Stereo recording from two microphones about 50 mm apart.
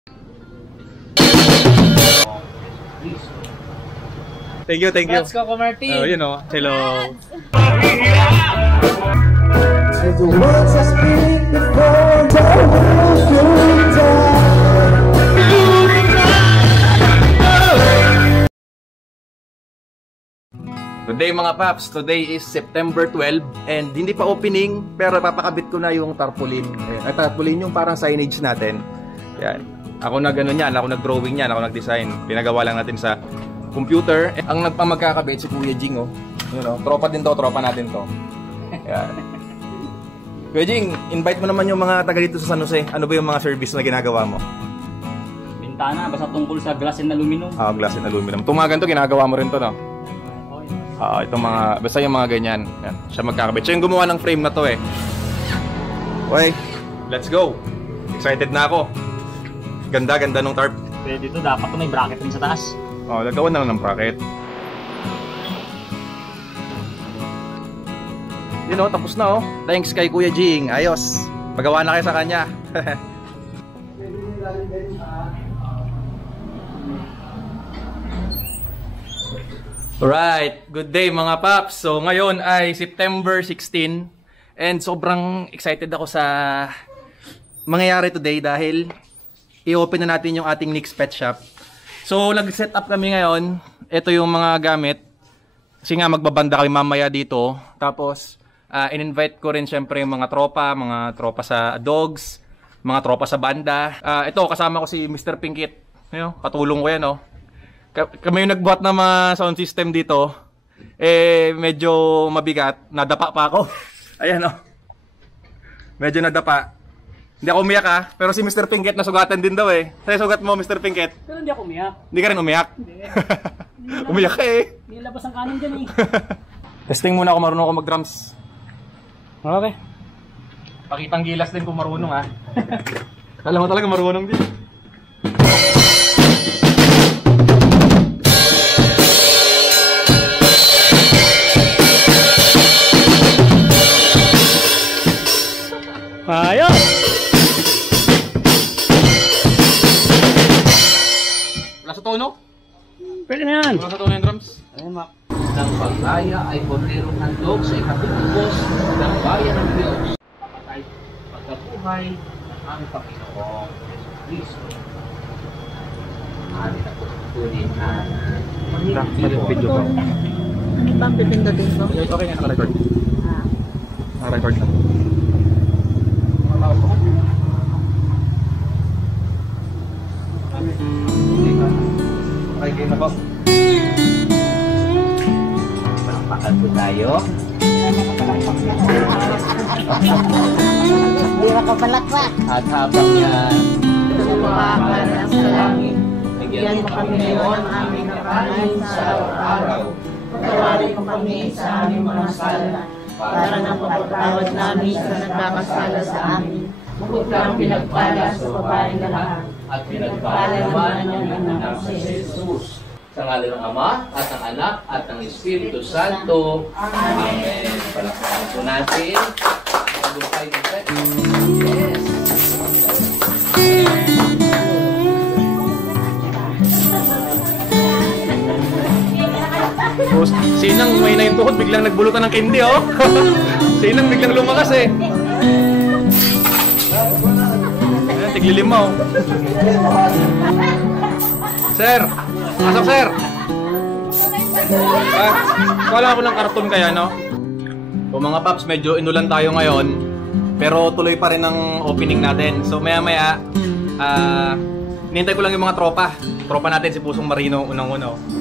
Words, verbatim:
Thank you, thank you. Let's go, Martin. Oh, you know, hello. The words I speak before the world Good day mga paps, today is September twelfth and hindi pa opening pero papakabit ko na yung tarpaulin. Ay, tarpaulin yung parang signage natin. Yan. Ako na gano'n yan, ako nag-drawing yan, ako nag-design. Pinagawa lang natin sa computer. Ang nagpamagkakabit si Kuya Jing, oh. You know, tropa din to, tropa natin to. Yan. Kuya Jing, invite mo naman yung mga taga dito sa San Jose. Ano ba yung mga service na ginagawa mo? Bintana, basta tungkol sa glass and aluminum. Ah, glass and aluminum. Tumagan to, ginagawa mo rin to, no? Ah, uh, itong mga, basta yung mga ganyan. Yan, siya magkakabit. Siya yung gumawa ng frame na to eh. Okay, let's go. Excited na ako. Ganda, ganda nung tarp. Pwede dito, dapat to may bracket rin sa taas. Oh, lagawan na lang ng bracket. You know, tapos na oh. Thanks kay Kuya Jing. Ayos. Pagawa na kayo sa kanya. Alright, good day mga paps. So ngayon ay September sixteenth and sobrang excited ako sa mangyayari today dahil i-open na natin yung ating Nick's Pet Shop. So nag-set up kami ngayon. Ito yung mga gamit. Kasi nga magbabanda kami mamaya dito. Tapos uh, in-invite ko rin syempre yung mga tropa, mga tropa sa dogs, mga tropa sa banda. Uh, ito kasama ko si Mister Pinkit. You know, katulong ko yan oh. Kami yung nagbuhat ng mga sound system dito, eh medyo mabigat, nadapa pa ako. Ayan oh. Medyo nadapa. Hindi ako umiyak ah, pero si Mister Pinkett nasugatan din daw eh. Sa'yo sugat mo Mister Pinkett? Pero hindi ako umiyak. Hindi ka rin umiyak? Hindi. Umiyak ka eh. Nilabas ang kanin dyan eh. Testing muna kung marunong ako mag-drums. Okay. Pakitang gilas din kung marunong ah. Alam mo talaga marunong din. Ayos! Wala sa tono? Pwede na yan. Wala sa tono yung drums. Ayun, Mac. Ng Pagaya ay borderong handog sa ikatutubos ng bayan ng Diyos. Papatay, pagkabuhay ng aming Panginoong Yesus Cristo. Amin na po tunin na mag-video ko. Ano ba ang pipindatin ko? Okay nga, naka-record. Ah. Naka-record na. Okay, game na po. Palakpakan po tayo. Hindi na kapalakpak. At habang yan, lumakan ang sa langit. Bigyan mo kami ngayon aming kakain sa araw-araw. Pagkawarin mo kami sa aming mga sala. Para ng pagpapawad namin sa nagkakasala sa amin. Bukod kang pinagpala sa babaeng lahat. At pinagpala naman ng anak si Jesus. Sa ngalan ng Ama, at ng Anak, at ng Espiritu Santo. Amen. Palakpakan po natin. Pagbuhay ng pet. Yes! Oh, sinang may na yung tuhod, biglang nagbulutan ng candy oh. Sinang biglang lumakas eh. Ayan, tiglilima oh. Sir, pasok sir. Ah, wala ako ng karton kaya no. So mga paps, medyo inulan tayo ngayon. Pero tuloy pa rin ang opening natin. So maya maya uh, nintay ko lang yung mga tropa. Tropa natin si Pusong Marino unang-uno.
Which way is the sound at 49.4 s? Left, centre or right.
Right.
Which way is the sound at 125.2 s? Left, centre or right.
Centre.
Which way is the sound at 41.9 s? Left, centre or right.
Left.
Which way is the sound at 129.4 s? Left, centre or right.
Left.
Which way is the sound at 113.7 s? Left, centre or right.
Centre.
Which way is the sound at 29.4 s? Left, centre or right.
Right.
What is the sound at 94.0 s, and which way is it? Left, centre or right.
Speech, centre.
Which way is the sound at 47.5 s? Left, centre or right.
Left.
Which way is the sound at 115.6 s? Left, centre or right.
Left.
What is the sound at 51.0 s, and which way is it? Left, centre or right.
Speech, right.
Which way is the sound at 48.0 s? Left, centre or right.
Left.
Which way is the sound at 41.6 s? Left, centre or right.
Left.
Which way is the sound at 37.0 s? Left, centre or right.
Left.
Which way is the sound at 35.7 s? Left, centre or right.
Left.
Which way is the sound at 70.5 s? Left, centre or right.
Centre.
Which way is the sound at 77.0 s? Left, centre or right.
Centre.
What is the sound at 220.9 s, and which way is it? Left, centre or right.
Speech, left.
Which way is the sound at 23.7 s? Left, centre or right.
Centre.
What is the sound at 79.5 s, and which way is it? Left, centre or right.
A man's voice, centre.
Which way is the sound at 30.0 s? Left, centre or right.
Right.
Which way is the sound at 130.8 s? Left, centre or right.
Centre.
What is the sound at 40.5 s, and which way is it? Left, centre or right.
Speech, left.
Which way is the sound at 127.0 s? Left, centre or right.
Left.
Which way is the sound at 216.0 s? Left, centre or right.
Centre.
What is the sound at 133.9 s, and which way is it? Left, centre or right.
A man's voice, centre.